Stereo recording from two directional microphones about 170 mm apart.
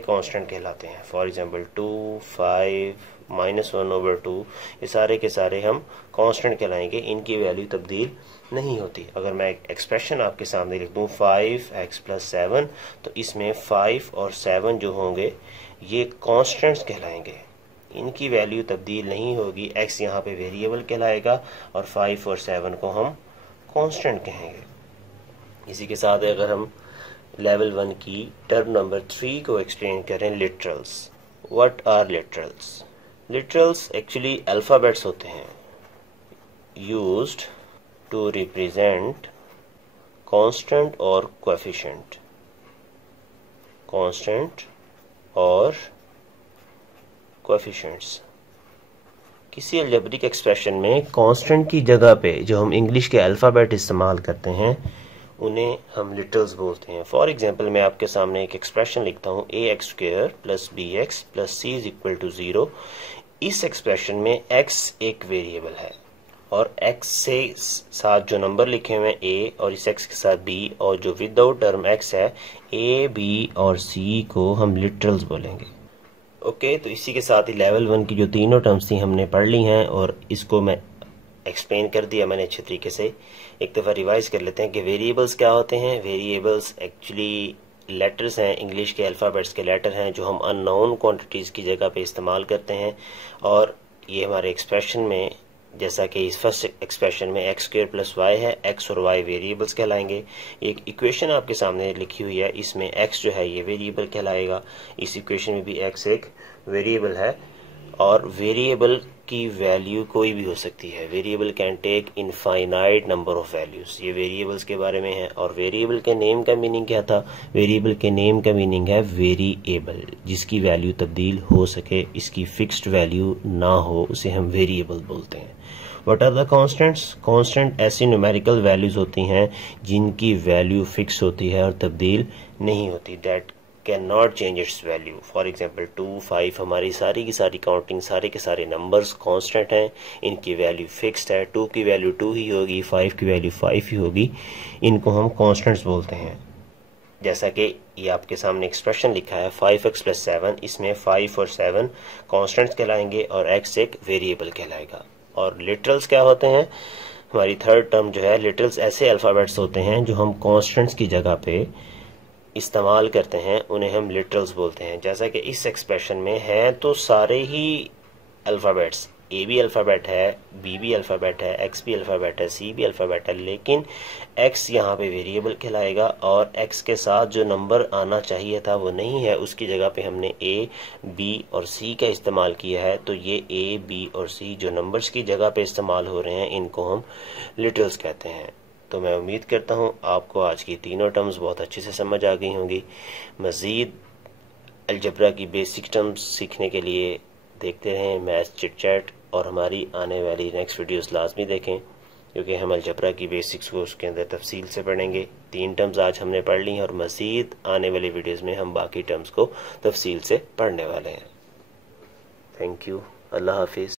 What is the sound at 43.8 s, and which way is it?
Speech, 40° right (ahead or behind).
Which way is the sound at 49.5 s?
35° right (ahead or behind).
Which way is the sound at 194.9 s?
40° right (ahead or behind).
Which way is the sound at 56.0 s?
25° right (ahead or behind).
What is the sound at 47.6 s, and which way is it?
Speech, 40° right (ahead or behind).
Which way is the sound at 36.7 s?
35° right (ahead or behind).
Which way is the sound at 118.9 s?
35° right (ahead or behind).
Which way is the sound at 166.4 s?
40° right (ahead or behind).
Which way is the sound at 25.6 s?
45° right (ahead or behind).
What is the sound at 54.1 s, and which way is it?
Speech, 20° right (ahead or behind).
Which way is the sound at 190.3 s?
40° right (ahead or behind).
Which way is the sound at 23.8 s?
45° right (ahead or behind).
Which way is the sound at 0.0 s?
50° right (ahead or behind).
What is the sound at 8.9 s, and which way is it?
Speech, 45° right (ahead or behind).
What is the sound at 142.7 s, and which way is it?
Speech, 45° right (ahead or behind).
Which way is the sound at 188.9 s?
45° right (ahead or behind).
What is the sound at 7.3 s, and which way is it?
Speech, 30° right (ahead or behind).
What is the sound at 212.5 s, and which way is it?
Speech, 15° right (ahead or behind).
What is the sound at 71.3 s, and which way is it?
Speech, 35° right (ahead or behind).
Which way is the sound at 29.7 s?
45° right (ahead or behind).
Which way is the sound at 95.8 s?
40° right (ahead or behind).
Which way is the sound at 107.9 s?
40° right (ahead or behind).